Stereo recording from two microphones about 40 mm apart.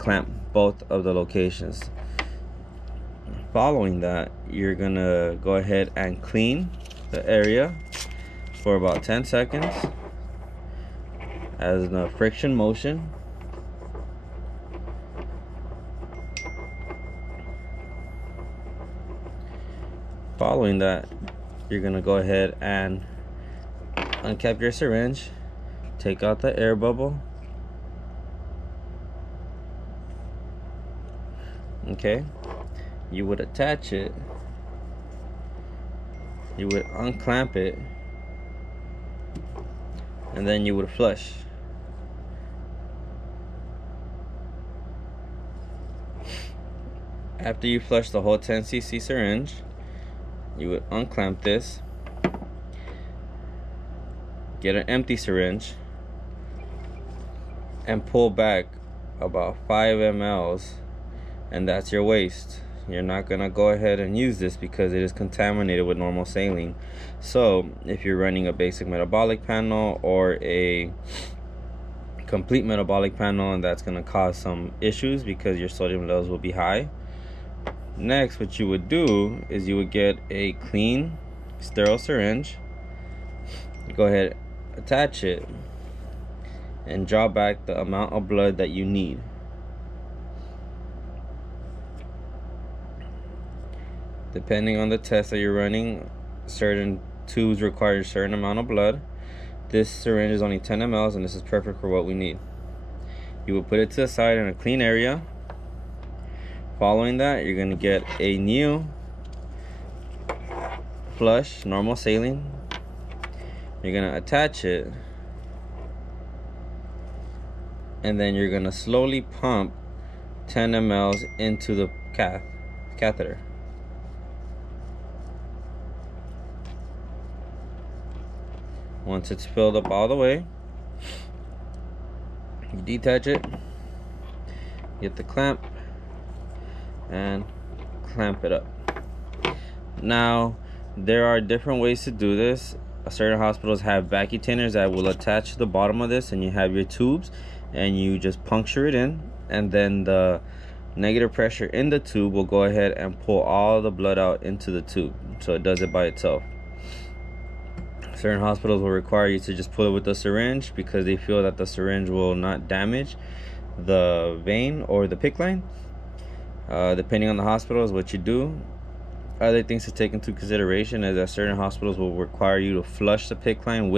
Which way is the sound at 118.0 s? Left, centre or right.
Centre.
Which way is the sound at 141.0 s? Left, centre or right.
Centre.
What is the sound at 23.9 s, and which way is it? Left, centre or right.
Speech, centre.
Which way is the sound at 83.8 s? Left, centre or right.
Centre.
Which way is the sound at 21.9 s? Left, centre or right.
Centre.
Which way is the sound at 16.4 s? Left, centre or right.
Centre.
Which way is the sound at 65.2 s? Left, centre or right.
Centre.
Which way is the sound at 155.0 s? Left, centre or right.
Left.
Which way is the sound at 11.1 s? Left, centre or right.
Left.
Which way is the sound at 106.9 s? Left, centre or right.
Centre.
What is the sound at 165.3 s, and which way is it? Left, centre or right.
Speech, left.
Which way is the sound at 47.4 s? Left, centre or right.
Centre.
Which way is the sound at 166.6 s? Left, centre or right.
Centre.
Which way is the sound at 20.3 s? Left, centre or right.
Centre.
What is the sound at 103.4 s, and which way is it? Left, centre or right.
Speech, centre.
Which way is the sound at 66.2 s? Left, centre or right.
Centre.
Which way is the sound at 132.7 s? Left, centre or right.
Centre.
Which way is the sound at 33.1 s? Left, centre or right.
Left.